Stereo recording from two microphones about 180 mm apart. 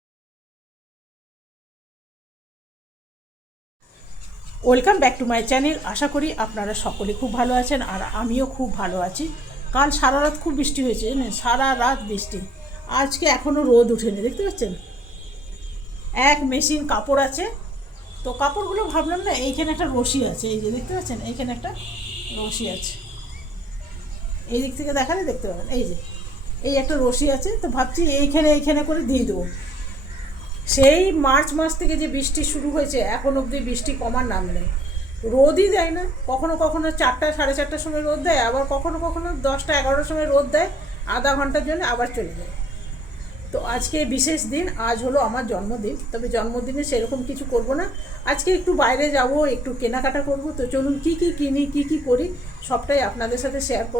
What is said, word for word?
Welcome back to my channel. আশা করি আপনারা সকলে খুব ভালো আছেন আর আমিও খুব ভালো আছি। কাল সারা রাত খুব বৃষ্টি হয়েছে, জানেন, সারা রাত বৃষ্টি। আজকে এখনও রোদ উঠেনি, দেখতে পাচ্ছেন। এক মেশিন কাপড় আছে, তো কাপড়গুলো ভাবলাম না, এইখানে একটা রশি আছে, এই যে দেখতে পাচ্ছেন, এইখানে একটা রশি আছে, এই দিক থেকে দেখালে দেখতে পাবেন, এই যে এই একটা রশি আছে। তো ভাবছি এইখানে এইখানে করে দিয়ে দেবো। সেই মার্চ মাস থেকে যে বৃষ্টি শুরু হয়েছে এখন অবধি বৃষ্টি কমার নাম নেই, রোদই দেয় না। কখনো কখনো চারটা সাড়ে চারটার সময় রোদ দেয়, আবার কখনো কখনো দশটা এগারোটার সময় রোদ দেয়, আধা ঘন্টার জন্য আবার চলে যায়। তো আজকে বিশেষ দিন, আজ হলো আমার জন্মদিন। তবে জন্মদিনে সেরকম কিছু করব না, আজকে একটু বাইরে যাব, একটু কেনাকাটা করব। তো চলুন কী কী কিনি, কী কী করি, সবটাই আপনাদের সাথে শেয়ার করব।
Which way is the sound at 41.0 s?
20° left (ahead or behind).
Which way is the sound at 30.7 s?
10° left (ahead or behind).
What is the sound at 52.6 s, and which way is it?
A woman's voice, 15° left (ahead or behind).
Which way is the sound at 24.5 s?
15° left (ahead or behind).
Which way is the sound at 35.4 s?
15° left (ahead or behind).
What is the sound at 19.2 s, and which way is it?
A woman's voice, 25° left (ahead or behind).